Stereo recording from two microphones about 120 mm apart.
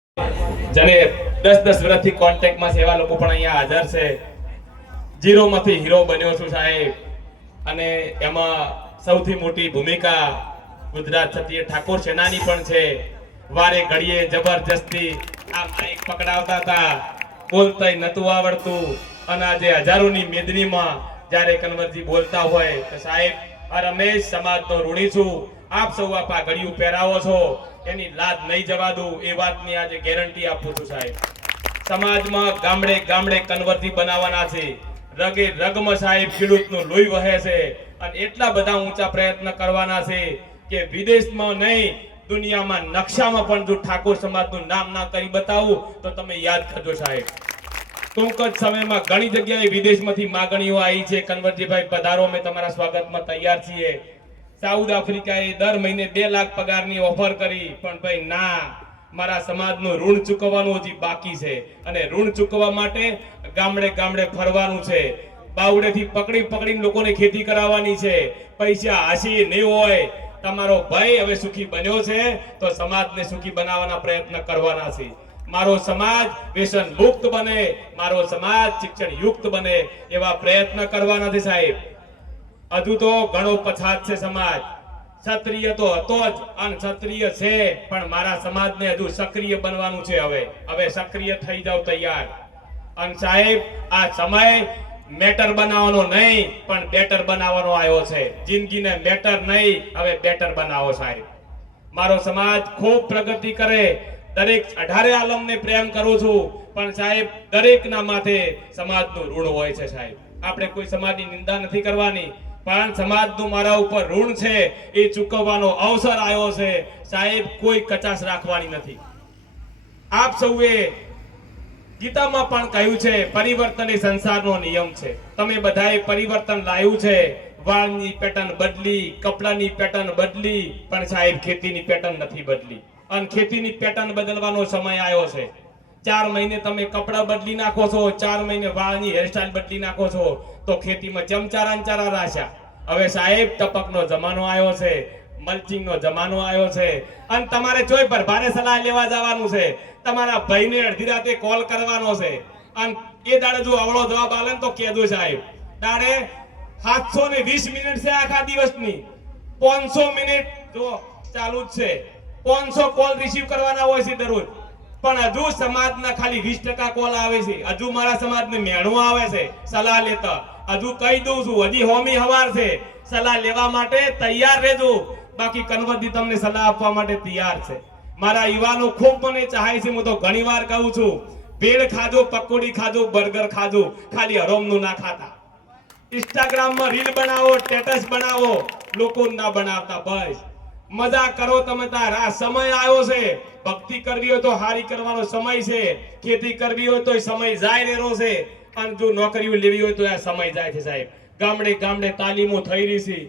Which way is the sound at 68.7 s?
55° left (ahead or behind).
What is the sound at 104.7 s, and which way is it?
A man's voice, 50° left (ahead or behind).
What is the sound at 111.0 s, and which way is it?
A man's voice, 45° left (ahead or behind).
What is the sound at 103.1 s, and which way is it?
A man's voice, 45° left (ahead or behind).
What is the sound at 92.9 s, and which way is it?
A man's voice, 40° left (ahead or behind).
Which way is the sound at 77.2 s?
50° left (ahead or behind).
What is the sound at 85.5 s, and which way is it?
A man's voice, 45° left (ahead or behind).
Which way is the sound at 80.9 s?
45° left (ahead or behind).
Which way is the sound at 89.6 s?
45° left (ahead or behind).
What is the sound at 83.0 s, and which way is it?
A man's voice, 45° left (ahead or behind).